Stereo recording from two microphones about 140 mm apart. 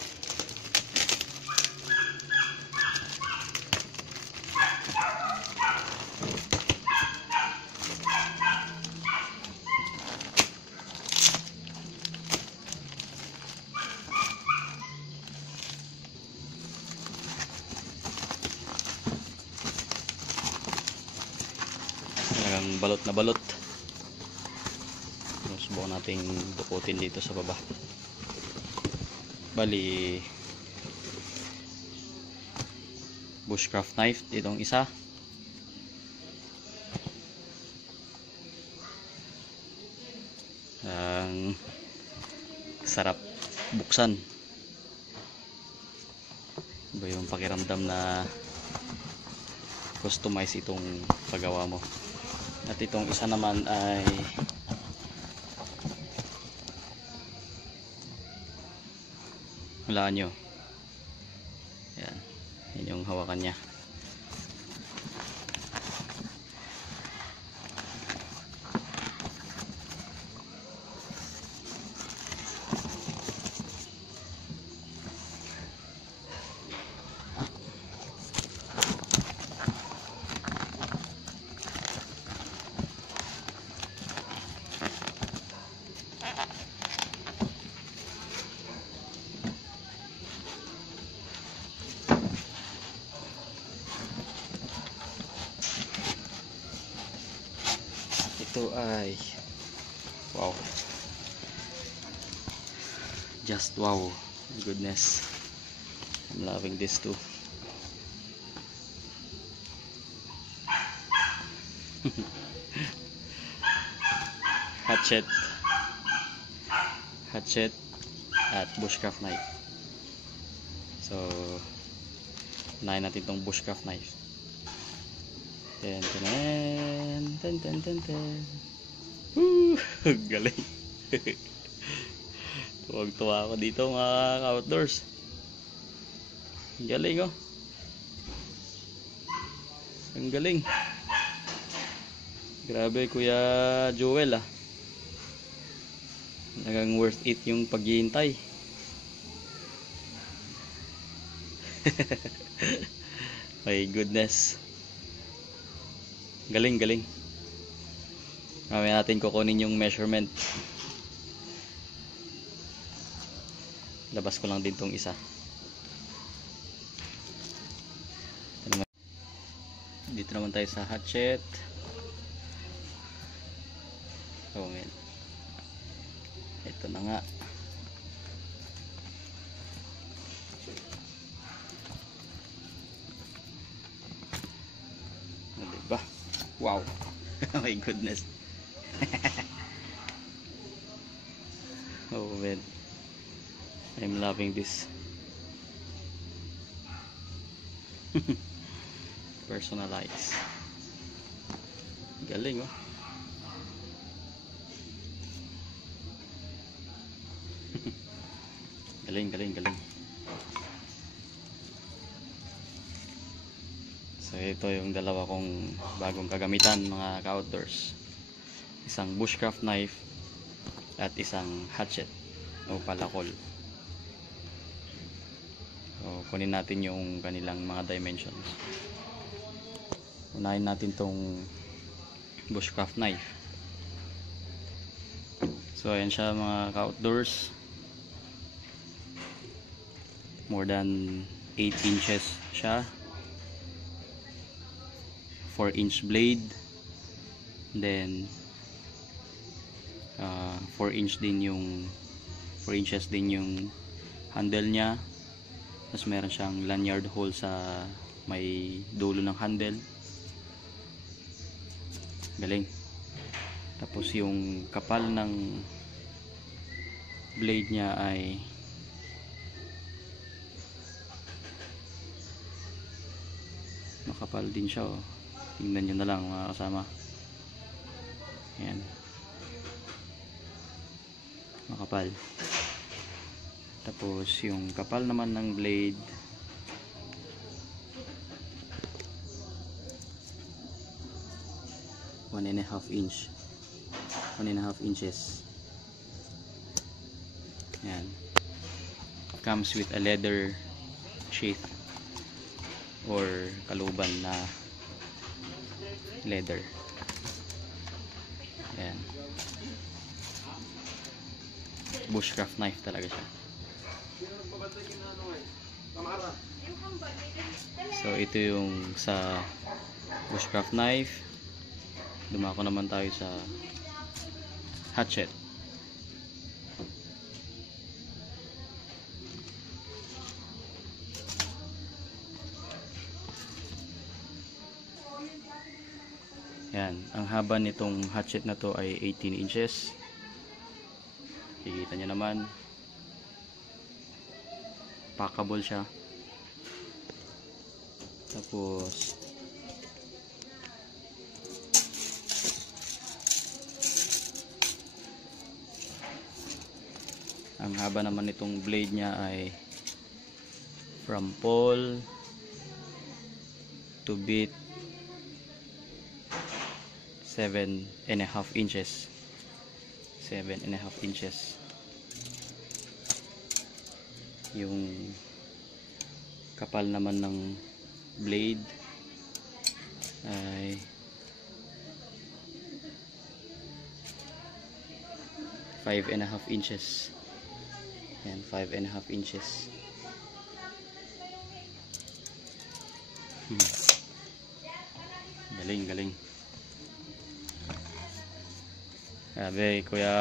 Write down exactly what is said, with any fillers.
Balot na balot. Subukan natin dukutin dito sa baba. Bali bushcraft knife ditong isa. Ang sarap buksan. Iba yung pakiramdam na customize itong paggawa mo. At itong isa naman ay wala nyo. Yan. Yan yung hawakan niya. Ito ay wow, just wow, goodness, I'm loving this too. hatchet hatchet at bushcraft knife. So unahin natin itong bushcraft knife. Ten ten ten ten ten ten. Woo! Galing. Tuwag-tuwa ako dito mga outdoors. Galing oh. Ang galing. Grabe Kuya Joel ah. Nagang worth it yung paghihintay. My goodness. Galing, galing. Mamaya natin kukunin yung measurement. Labas ko lang din tong isa. Dito naman tayo sa hatchet. Oh man. Ito na nga. Diba? Wow. Oh my goodness. Oh man, I'm loving this. Personalize. Galing oh. Galing, galing, galing. So ito yung dalawa kong bagong kagamitan mga ka-outdoors. isang bushcraft knife, at isang hatchet o palakol. So, kunin natin yung kanilang mga dimensions. Unahin natin tong bushcraft knife. So ayan siya mga ka-outdoors, more than eight inches siya, four inch blade, then uh, four inch din yung four inches din yung handle nya. Tapos meron siyang lanyard hole sa may dulo ng handle. Galing. Tapos yung kapal ng blade nya ay makapal din siya, oh. Tingnan nyo na lang mga kasama. Ayan, makapal. Tapos yung kapal naman ng blade one and a half inch one and a half inches. Ayan, comes with a leather sheath or kaluban na leather. Ayan, bushcraft knife talaga siya. So ito yung sa bushcraft knife. Dumako naman tayo sa hatchet. Yan, ang haba nitong hatchet na to ay eighteen inches. Kikita nyo naman, packable siya. Tapos ang haba naman nitong blade nya ay from pawl to bit seven and a half inches. Seven and a half inches. Yung kapal naman ng blade ay five and a half inches. Yan, five and a half inches. Hmm. Galing, galing. Grabe, kuya.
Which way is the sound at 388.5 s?
15° left (ahead or behind).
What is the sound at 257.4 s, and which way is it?
Speech, 25° left (ahead or behind).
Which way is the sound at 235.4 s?
10° left (ahead or behind).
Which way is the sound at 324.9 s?
15° left (ahead or behind).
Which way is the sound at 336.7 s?
15° left (ahead or behind).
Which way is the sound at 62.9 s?
15° left (ahead or behind).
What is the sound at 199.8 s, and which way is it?
Speech, 15° left (ahead or behind).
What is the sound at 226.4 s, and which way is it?
Speech, 10° left (ahead or behind).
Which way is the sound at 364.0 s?
10° left (ahead or behind).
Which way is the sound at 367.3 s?
10° left (ahead or behind).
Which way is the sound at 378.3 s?
5° left (ahead or behind).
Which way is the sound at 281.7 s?
20° left (ahead or behind).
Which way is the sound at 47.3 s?
5° left (ahead or behind).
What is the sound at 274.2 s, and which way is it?
Speech, 25° left (ahead or behind).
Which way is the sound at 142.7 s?
15° left (ahead or behind).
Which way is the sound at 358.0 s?
15° left (ahead or behind).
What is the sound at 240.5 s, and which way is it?
Speech, 20° left (ahead or behind).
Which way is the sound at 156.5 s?
10° left (ahead or behind).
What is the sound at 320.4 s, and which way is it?
Speech, 10° left (ahead or behind).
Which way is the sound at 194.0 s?
5° left (ahead or behind).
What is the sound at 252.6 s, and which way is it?
Speech, 5° left (ahead or behind).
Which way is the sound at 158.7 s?
15° left (ahead or behind).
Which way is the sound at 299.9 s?
Centre (ahead or behind).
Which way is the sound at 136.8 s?
10° left (ahead or behind).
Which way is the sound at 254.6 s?
10° left (ahead or behind).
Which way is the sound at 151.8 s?
15° left (ahead or behind).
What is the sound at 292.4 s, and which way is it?
Speech, 15° left (ahead or behind).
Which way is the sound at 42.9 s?
10° left (ahead or behind).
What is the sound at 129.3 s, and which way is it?
Hoot, 15° left (ahead or behind).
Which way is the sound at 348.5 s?
10° left (ahead or behind).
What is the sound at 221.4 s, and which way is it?
Speech, 5° left (ahead or behind).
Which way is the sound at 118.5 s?
10° left (ahead or behind).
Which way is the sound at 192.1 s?
20° left (ahead or behind).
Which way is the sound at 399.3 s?
Centre (ahead or behind).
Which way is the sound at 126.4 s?
15° left (ahead or behind).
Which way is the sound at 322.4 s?
15° left (ahead or behind).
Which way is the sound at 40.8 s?
15° left (ahead or behind).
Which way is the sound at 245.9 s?
10° left (ahead or behind).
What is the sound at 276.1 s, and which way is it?
Speech, 20° left (ahead or behind).